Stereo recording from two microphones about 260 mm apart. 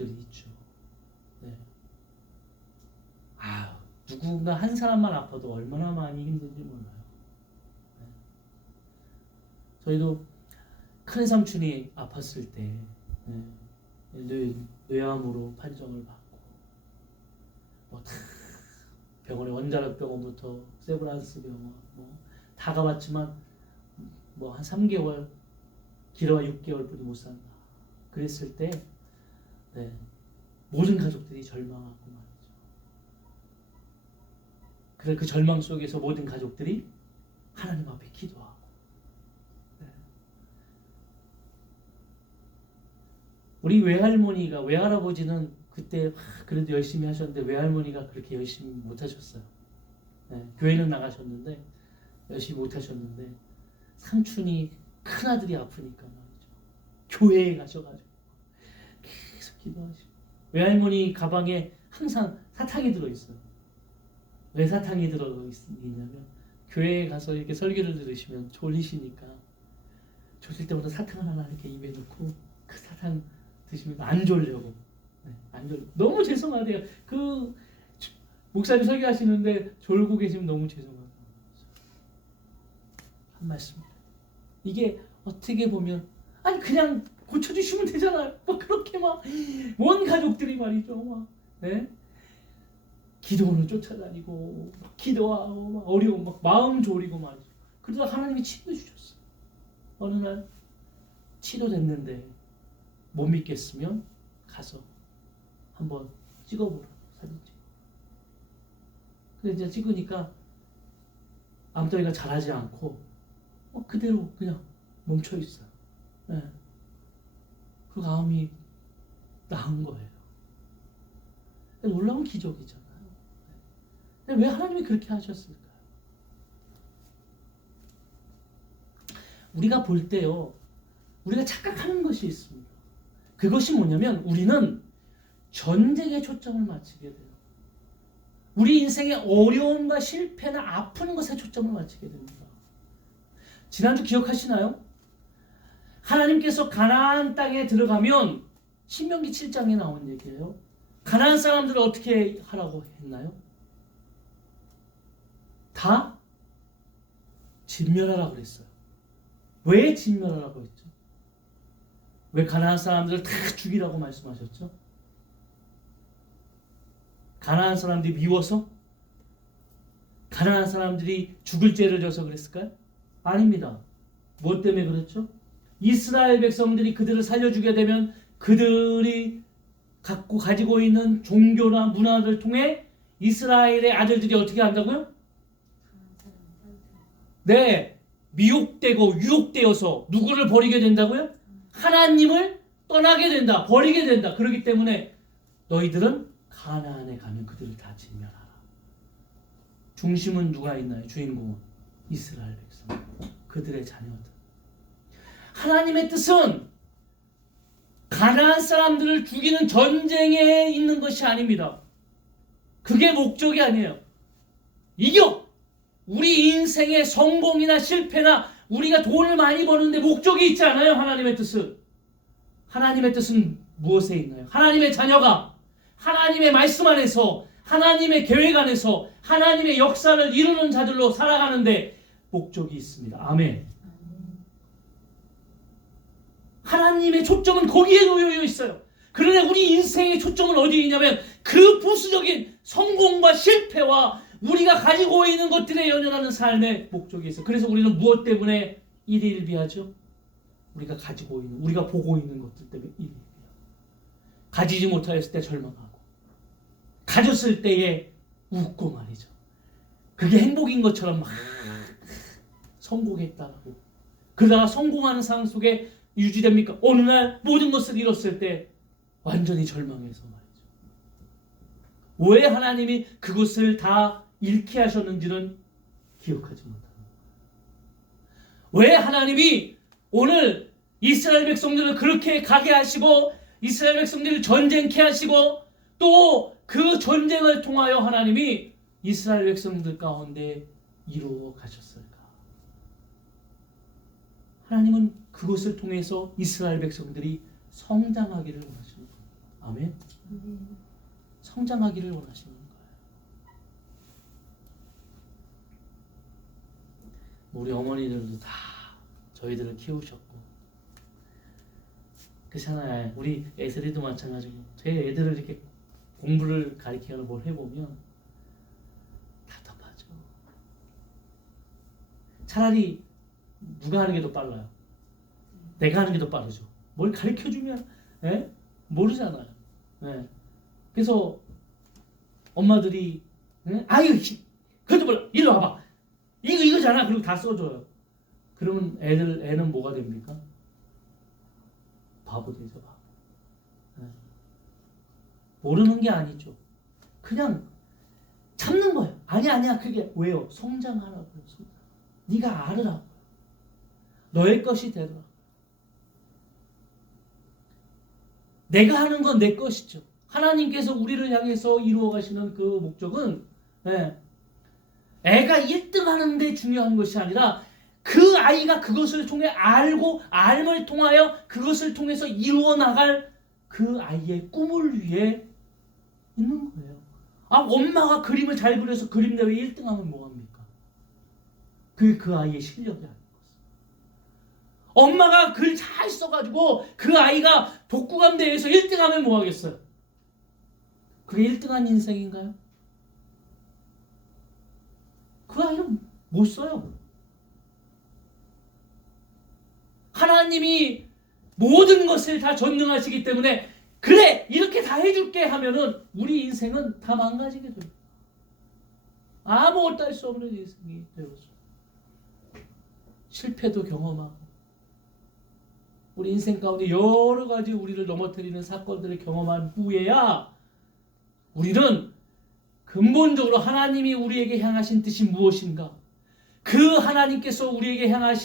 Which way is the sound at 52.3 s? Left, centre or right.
Right.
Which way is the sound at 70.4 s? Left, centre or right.
Right.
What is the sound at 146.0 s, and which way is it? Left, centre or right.
Speech, right.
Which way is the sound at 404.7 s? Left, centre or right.
Right.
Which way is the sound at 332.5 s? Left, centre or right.
Right.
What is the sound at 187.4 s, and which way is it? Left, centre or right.
A man's voice, right.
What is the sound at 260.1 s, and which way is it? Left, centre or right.
Speech, right.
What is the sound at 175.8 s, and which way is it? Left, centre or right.
A man's voice, right.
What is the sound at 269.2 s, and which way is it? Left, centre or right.
Speech, right.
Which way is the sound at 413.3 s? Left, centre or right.
Right.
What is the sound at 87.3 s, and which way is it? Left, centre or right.
Speech, right.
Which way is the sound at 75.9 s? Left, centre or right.
Right.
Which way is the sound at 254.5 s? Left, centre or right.
Right.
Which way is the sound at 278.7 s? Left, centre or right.
Right.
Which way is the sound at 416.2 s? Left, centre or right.
Right.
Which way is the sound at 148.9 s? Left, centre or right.
Right.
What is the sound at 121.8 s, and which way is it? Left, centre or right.
Speech, right.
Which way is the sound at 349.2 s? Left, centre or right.
Right.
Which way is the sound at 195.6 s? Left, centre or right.
Right.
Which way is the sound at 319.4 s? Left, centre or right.
Right.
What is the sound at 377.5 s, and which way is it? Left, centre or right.
A woman's voice, right.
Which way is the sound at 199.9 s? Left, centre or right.
Right.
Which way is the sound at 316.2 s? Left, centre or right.
Right.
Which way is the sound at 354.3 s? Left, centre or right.
Right.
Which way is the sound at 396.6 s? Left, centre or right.
Right.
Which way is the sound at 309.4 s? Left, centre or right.
Right.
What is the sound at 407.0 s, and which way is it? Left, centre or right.
A man's voice, right.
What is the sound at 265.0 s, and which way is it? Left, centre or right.
Speech, right.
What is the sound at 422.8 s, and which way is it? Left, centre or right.
A man's voice, right.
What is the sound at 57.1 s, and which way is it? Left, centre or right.
Speech, right.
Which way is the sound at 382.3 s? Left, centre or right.
Right.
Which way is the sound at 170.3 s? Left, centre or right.
Right.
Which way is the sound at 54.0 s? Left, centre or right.
Right.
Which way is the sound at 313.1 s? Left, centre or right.
Right.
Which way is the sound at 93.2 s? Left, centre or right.
Right.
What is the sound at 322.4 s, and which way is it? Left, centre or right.
Speech, right.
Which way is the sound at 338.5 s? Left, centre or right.
Right.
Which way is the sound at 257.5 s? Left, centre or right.
Right.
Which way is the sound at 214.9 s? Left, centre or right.
Right.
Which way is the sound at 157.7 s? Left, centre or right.
Right.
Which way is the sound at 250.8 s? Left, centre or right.
Right.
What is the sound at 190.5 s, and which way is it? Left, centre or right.
Speech, right.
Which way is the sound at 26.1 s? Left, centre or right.
Right.